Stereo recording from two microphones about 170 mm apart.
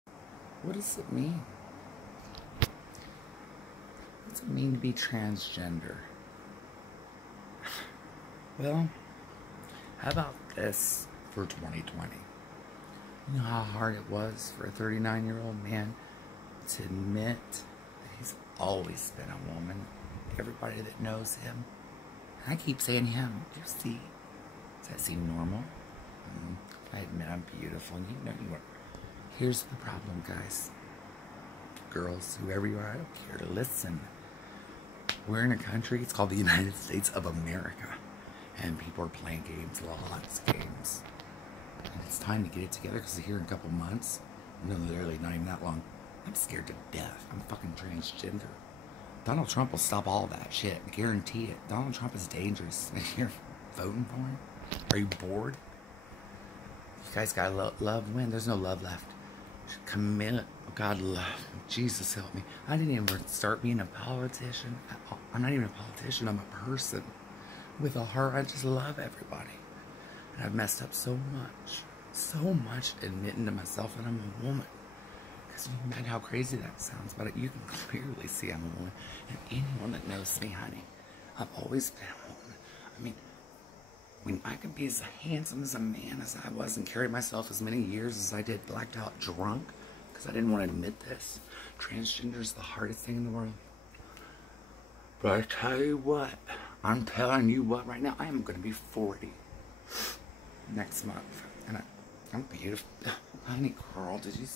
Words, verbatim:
What does it mean? What does it mean to be transgender? Well, how about this for twenty twenty? You know how hard it was for a thirty-nine-year-old man to admit that he's always been a woman. Everybody that knows him. And I keep saying him. Do you see? Does that seem normal? Mm, I admit I'm beautiful. And you know you are. Here's the problem, guys. Girls, whoever you are, I don't care. Listen. We're in a country, it's called the United States of America. And people are playing games, lots of games. And it's time to get it together because here in a couple months, no, literally not even that long, I'm scared to death. I'm fucking transgender. Donald Trump will stop all that shit. I guarantee it. Donald Trump is dangerous. You're voting for him? Are you bored? You guys gotta lo love win. There's no love left. Commit. Oh, God, love. Jesus help me. I didn't even start being a politician. I'm not even a politician. I'm a person. With a heart, I just love everybody. And I've messed up so much. So much admitting to myself that I'm a woman. Because you imagine how crazy that sounds, but you can clearly see I'm a woman. And anyone that knows me, honey, I've always been a woman. I mean, when I could be as handsome as a man as I was and carry myself as many years as I did blacked out drunk, because I didn't want to admit this. Transgender is the hardest thing in the world. But I tell you what, I'm telling you what right now, I am going to be forty next month. And I, I'm beautiful. Honey girl, did you see?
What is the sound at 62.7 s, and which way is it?
Speech, 20° left (ahead or behind).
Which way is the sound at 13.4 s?
20° left (ahead or behind).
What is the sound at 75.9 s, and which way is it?
Speech, centre (ahead or behind).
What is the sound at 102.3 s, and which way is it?
Speech, 15° left (ahead or behind).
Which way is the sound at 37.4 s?
Centre (ahead or behind).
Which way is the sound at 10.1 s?
10° left (ahead or behind).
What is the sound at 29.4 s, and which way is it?
Speech, 25° left (ahead or behind).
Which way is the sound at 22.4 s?
25° left (ahead or behind).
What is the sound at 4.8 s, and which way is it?
Speech, 20° left (ahead or behind).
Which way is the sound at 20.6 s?
15° left (ahead or behind).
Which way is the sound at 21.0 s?
15° left (ahead or behind).